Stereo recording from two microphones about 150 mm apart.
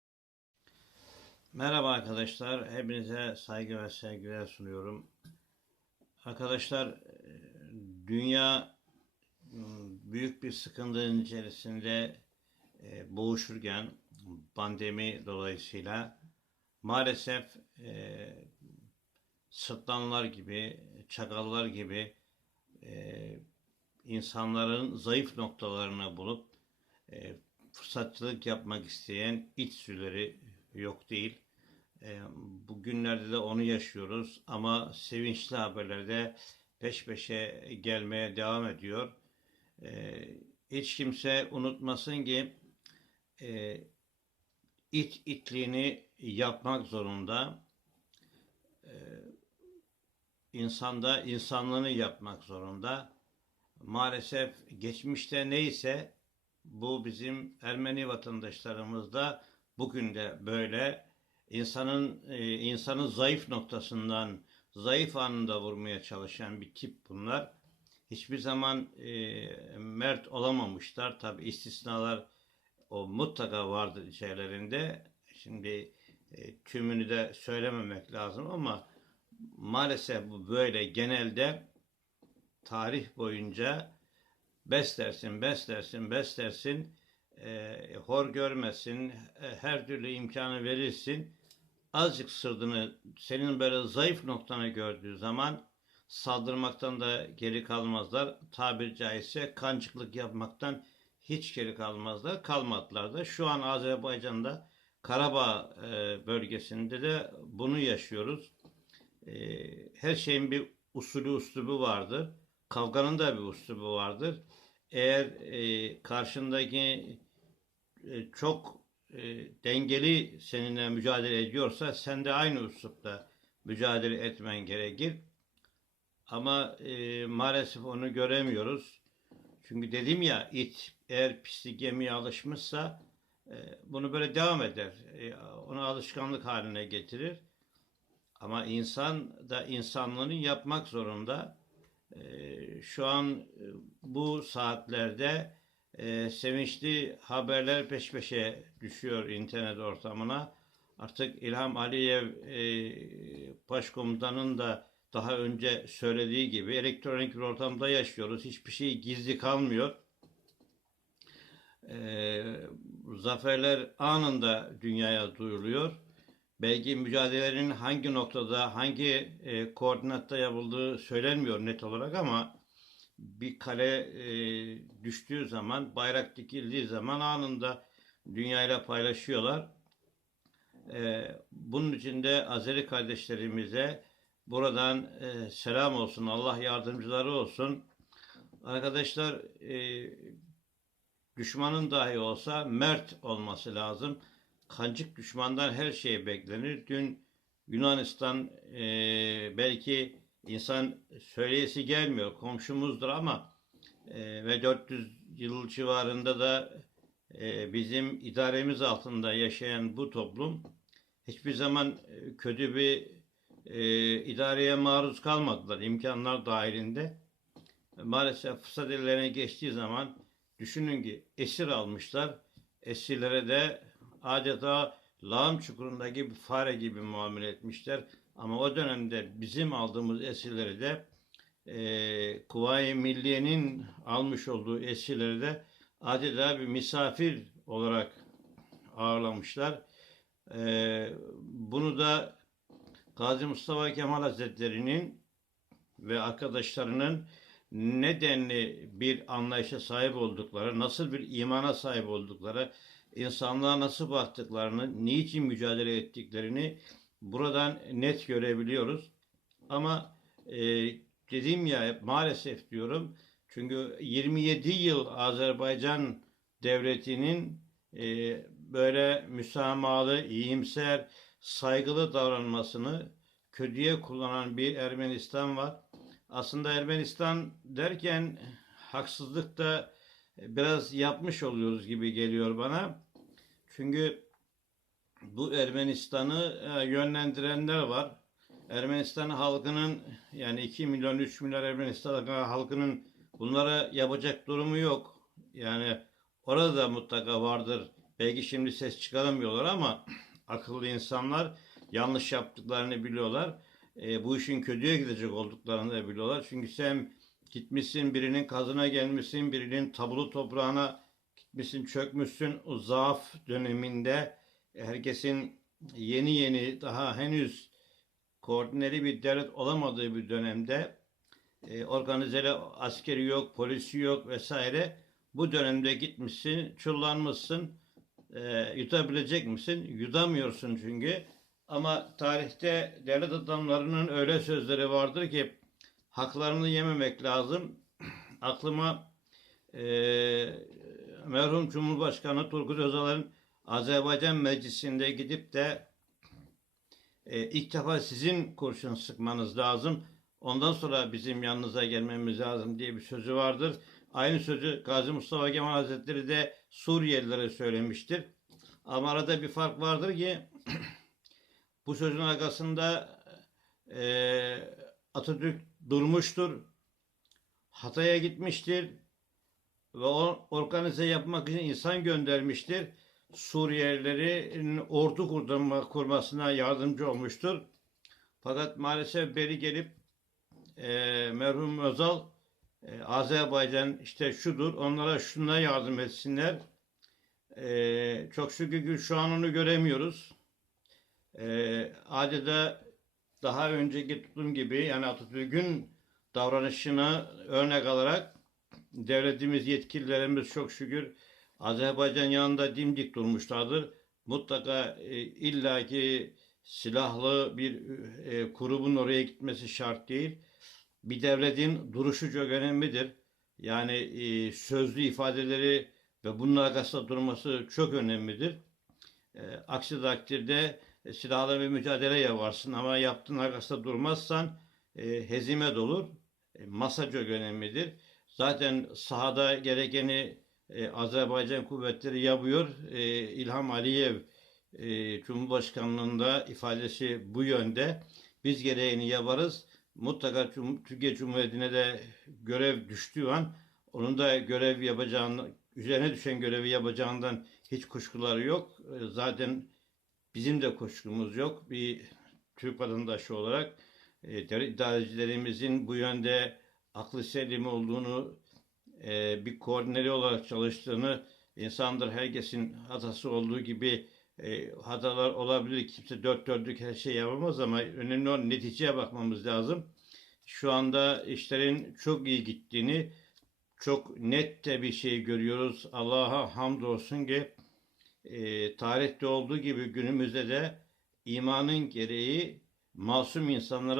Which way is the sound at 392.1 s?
5° left (ahead or behind).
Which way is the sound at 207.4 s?
5° left (ahead or behind).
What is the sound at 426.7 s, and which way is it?
Speech, 5° left (ahead or behind).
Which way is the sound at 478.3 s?
5° left (ahead or behind).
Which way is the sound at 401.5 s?
Centre (ahead or behind).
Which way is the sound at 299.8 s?
Centre (ahead or behind).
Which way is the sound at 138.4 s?
Centre (ahead or behind).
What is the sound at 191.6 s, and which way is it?
A man's voice, centre (ahead or behind).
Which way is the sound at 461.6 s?
5° right (ahead or behind).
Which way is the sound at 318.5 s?
Centre (ahead or behind).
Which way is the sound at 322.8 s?
Centre (ahead or behind).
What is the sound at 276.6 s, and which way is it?
Speech, 5° right (ahead or behind).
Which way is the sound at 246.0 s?
Centre (ahead or behind).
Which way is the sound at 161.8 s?
Centre (ahead or behind).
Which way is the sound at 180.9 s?
5° right (ahead or behind).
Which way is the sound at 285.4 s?
5° left (ahead or behind).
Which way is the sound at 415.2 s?
Centre (ahead or behind).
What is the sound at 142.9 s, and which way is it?
Speech, centre (ahead or behind).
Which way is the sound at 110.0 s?
5° left (ahead or behind).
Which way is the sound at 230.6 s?
Centre (ahead or behind).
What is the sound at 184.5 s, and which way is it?
A man's voice, centre (ahead or behind).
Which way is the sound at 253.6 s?
5° left (ahead or behind).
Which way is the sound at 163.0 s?
5° right (ahead or behind).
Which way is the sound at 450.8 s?
5° right (ahead or behind).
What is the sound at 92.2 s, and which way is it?
Speech, centre (ahead or behind).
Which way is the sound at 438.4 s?
5° left (ahead or behind).